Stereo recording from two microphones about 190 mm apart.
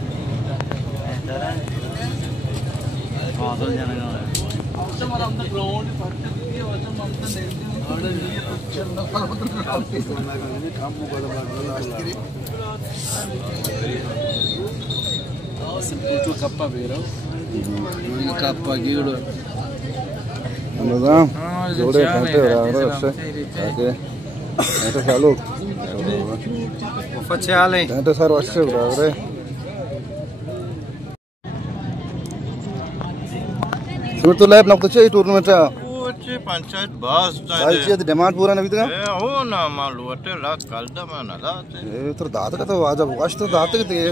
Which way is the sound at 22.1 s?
10° right (ahead or behind).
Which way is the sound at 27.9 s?
10° right (ahead or behind).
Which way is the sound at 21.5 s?
Centre (ahead or behind).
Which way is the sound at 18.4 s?
20° right (ahead or behind).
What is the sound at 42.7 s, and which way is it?
Speech, centre (ahead or behind).